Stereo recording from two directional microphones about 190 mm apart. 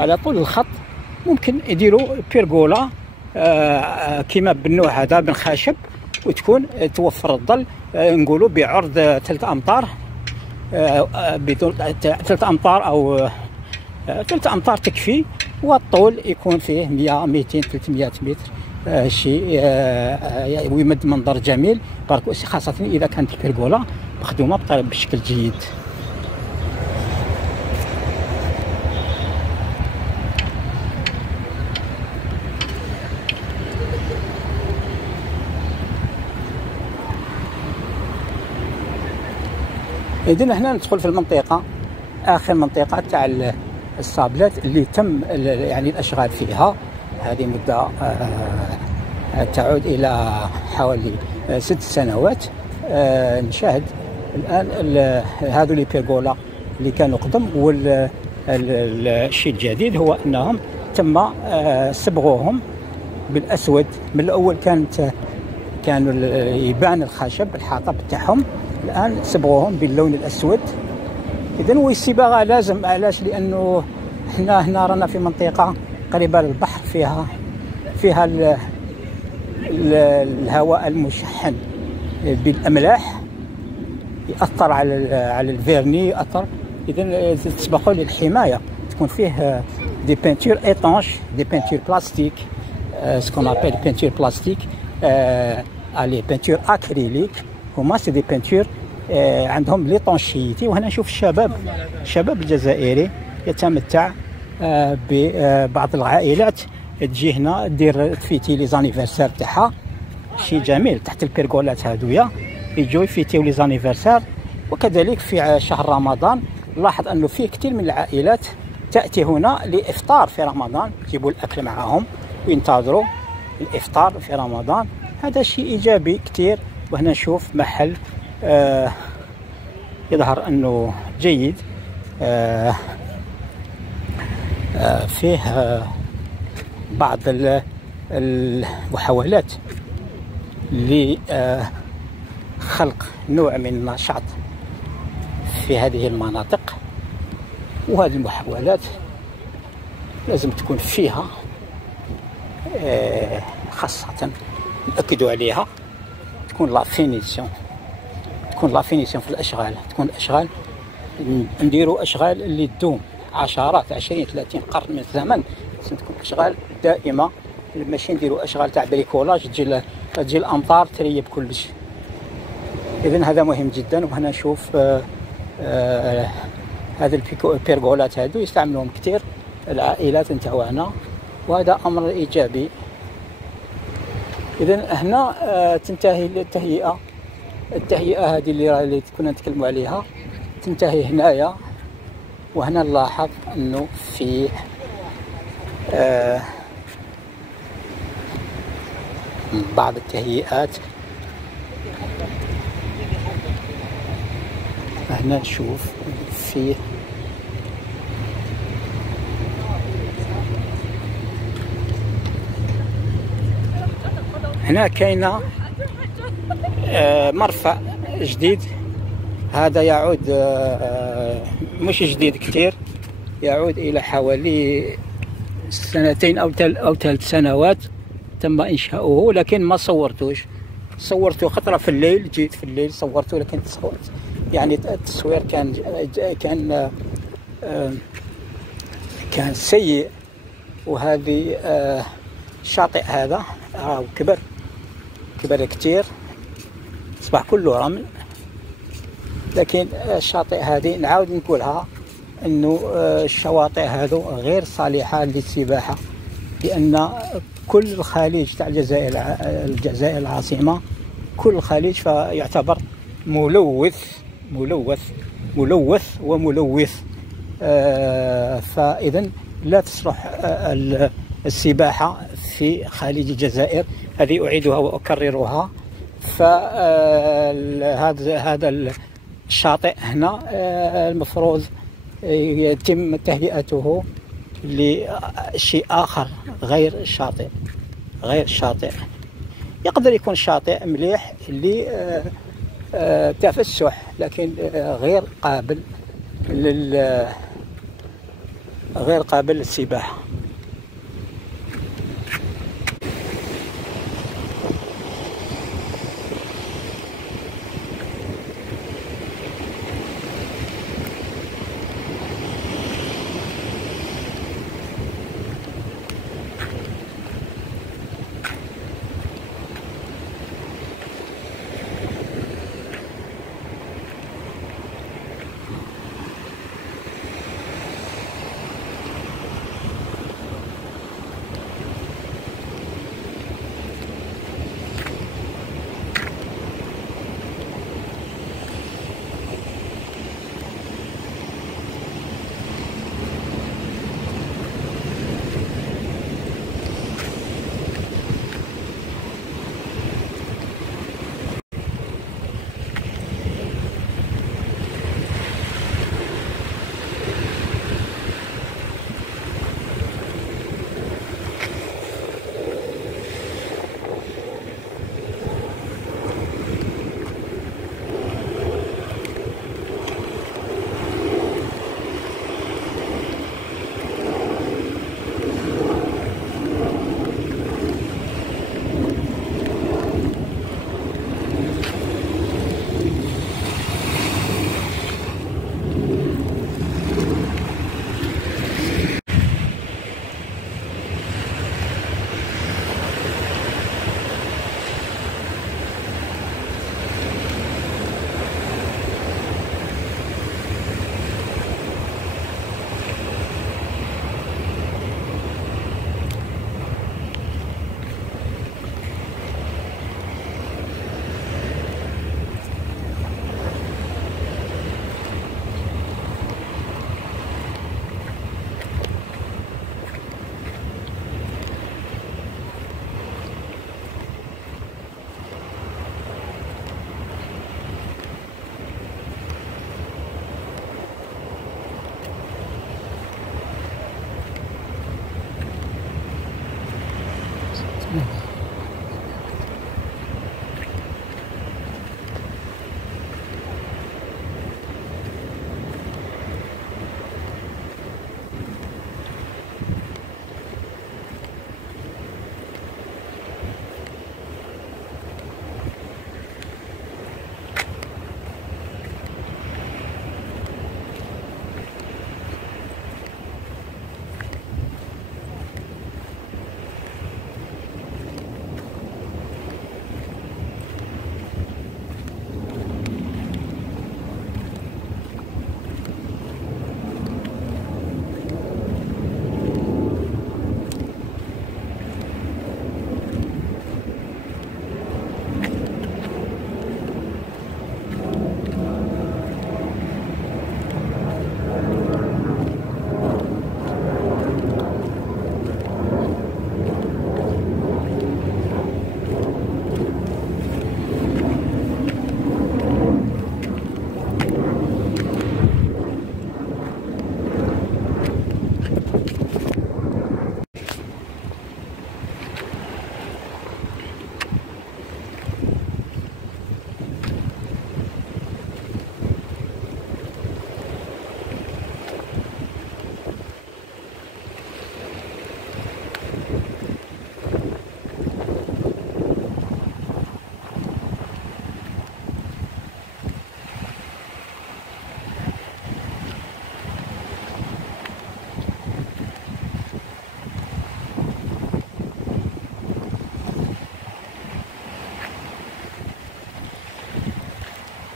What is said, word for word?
على طول الخط ممكن يديروا بيرغولا آه كيما بالنوع هذا من خشب، وتكون توفر الظل آه نقولوا بعرض ثلاث امتار آه بدون ثلاث امتار او آه ثلاث امتار تكفي، والطول يكون فيه مئة مئتين ثلاثمئة متر آه شيء آه ويمد منظر جميل بارك، خاصة إذا كانت البيرغولا مخدومة بشكل جيد. إذن هنا ندخل في المنطقة آخر منطقة تاع الصابلات اللي تم يعني الأشغال فيها. هذه مدة آه تعود إلى حوالي آه ست سنوات. آه نشاهد الآن هذو لي بيرغولا اللي كانوا قدم، والشيء الجديد هو أنهم تم آه صبغوهم بالأسود. من الأول كانت كانوا يبان الخشب الحاطب تاعهم، الآن صبغوهم باللون الأسود. إذن والصباغة لازم، علاش؟ لأنه احنا هنا رانا في منطقة قريبة للبحر، فيها فيها ال ال الهواء المشحن بالأملاح يأثر على على الفيرني يأثر. إذن تسبقوا للحماية تكون فيه دي بينتور ايطونش، دي بينتور بلاستيك، سكون ابل بينتور بلاستيك، الي بينتور اكريليك، هما سي دي بينتور عندهم ليطونشيتي. وهنا نشوف الشباب الشباب الجزائري يتمتع ببعض العائلات تجي هنا دير تفيتي لي زانيفرسير تاعها، شي جميل تحت البيرغولات هذويا يجوا يفيتيو لي زانيفرسير. وكذلك في شهر رمضان نلاحظ انه فيه كثير من العائلات تاتي هنا لافطار في رمضان، يجيبوا الاكل معهم وينتظروا الافطار في رمضان. هذا شيء ايجابي كثير. وهنا نشوف محل آه يظهر انه جيد، آه آه فيه آه بعض المحاولات لخلق نوع من النشاط في هذه المناطق، وهذه المحاولات لازم تكون فيها آه خاصة نأكدوا عليها تكون لا فينيسيون، تكون لا فينيسيون في الاشغال، تكون اشغال نديروا اشغال اللي تدوم عشرات عشرين ثلاثين قرن من الزمن. لازم تكون اشغال دائمه، ماشي نديروا اشغال تاع بريكولاج تجي تجي الامطار تريب كلش. اذا هذا مهم جدا. وهنا نشوف آه آه هذا البيرغولات هادو يستعملوهم كثير العائلات نتاعنا، وهذا امر ايجابي. إذن هنا آه تنتهي التهيئة التهيئة هذه اللي اللي كنا نتكلموا عليها تنتهي هنايا. وهنا نلاحظ أنه فيه آه بعض التهيئات. هنا نشوف فيه هنا كاينه مرفأ جديد. هذا يعود مش جديد كثير، يعود الى حوالي سنتين او او ثلاث سنوات تم انشاؤه، لكن ما صورتوش. صورته خطره في الليل، جيت في الليل صورته، لكن تصورت يعني التصوير كان كان كان سيء. وهذه الشاطئ هذا راهو كبر كبر كتير، اصبح كله رمل. لكن الشاطئ هذه نعاود نقولها انه الشواطئ هذو غير صالحه للسباحه، لان كل الخليج تاع الجزائر الجزائر العاصمه كل الخليج فيعتبر ملوث ملوث ملوث وملوث. آه فاذا لا تصلح آه السباحه في خليج الجزائر. هذه اعيدها واكررها. فهذا هذا الشاطئ هنا آه المفروض يتم تهيئته لشيء آخر غير الشاطئ غير الشاطئ. يقدر يكون شاطئ مليح للتفسح لكن غير قابل لل غير قابل للسباحة.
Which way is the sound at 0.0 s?
25° left (ahead or behind).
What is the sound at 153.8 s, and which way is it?
Speech, centre (ahead or behind).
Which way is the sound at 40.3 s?
20° left (ahead or behind).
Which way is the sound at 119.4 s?
15° left (ahead or behind).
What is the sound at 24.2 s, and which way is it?
Speech, 5° left (ahead or behind).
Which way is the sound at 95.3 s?
25° left (ahead or behind).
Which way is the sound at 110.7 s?
5° left (ahead or behind).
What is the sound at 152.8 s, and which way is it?
Speech, 15° left (ahead or behind).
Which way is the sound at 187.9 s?
30° left (ahead or behind).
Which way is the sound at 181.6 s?
25° left (ahead or behind).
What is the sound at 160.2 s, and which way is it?
Speech, 25° left (ahead or behind).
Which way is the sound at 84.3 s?
15° left (ahead or behind).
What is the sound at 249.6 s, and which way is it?
Speech, 20° left (ahead or behind).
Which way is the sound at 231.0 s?
20° left (ahead or behind).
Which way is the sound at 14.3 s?
15° left (ahead or behind).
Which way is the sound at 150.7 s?
30° left (ahead or behind).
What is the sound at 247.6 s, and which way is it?
Speech, 10° left (ahead or behind).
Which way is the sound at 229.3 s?
5° right (ahead or behind).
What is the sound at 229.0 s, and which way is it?
Speech, 25° right (ahead or behind).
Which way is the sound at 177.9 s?
25° left (ahead or behind).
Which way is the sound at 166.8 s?
15° left (ahead or behind).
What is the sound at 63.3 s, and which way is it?
Speech, 15° left (ahead or behind).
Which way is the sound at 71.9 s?
20° left (ahead or behind).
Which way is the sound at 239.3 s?
15° left (ahead or behind).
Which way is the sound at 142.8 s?
10° left (ahead or behind).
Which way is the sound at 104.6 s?
30° left (ahead or behind).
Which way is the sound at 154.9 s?
20° left (ahead or behind).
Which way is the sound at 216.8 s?
10° left (ahead or behind).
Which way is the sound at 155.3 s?
5° left (ahead or behind).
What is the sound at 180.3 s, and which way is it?
A man's voice, 10° left (ahead or behind).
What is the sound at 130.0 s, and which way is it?
A man's voice, 5° left (ahead or behind).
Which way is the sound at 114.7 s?
15° left (ahead or behind).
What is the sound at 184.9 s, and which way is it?
Speech, 30° left (ahead or behind).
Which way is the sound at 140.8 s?
30° left (ahead or behind).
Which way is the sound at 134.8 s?
20° left (ahead or behind).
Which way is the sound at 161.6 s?
30° left (ahead or behind).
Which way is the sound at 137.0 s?
20° left (ahead or behind).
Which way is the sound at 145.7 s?
25° left (ahead or behind).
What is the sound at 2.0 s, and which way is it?
Speech, 5° left (ahead or behind).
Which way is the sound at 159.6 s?
Centre (ahead or behind).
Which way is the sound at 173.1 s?
15° left (ahead or behind).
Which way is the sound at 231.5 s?
10° left (ahead or behind).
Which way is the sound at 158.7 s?
20° left (ahead or behind).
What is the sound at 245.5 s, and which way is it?
Speech, 20° left (ahead or behind).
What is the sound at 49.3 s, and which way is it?
Speech, 20° left (ahead or behind).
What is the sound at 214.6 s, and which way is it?
Speech, 10° left (ahead or behind).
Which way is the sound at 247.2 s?
15° left (ahead or behind).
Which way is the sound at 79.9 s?
15° left (ahead or behind).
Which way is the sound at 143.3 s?
10° left (ahead or behind).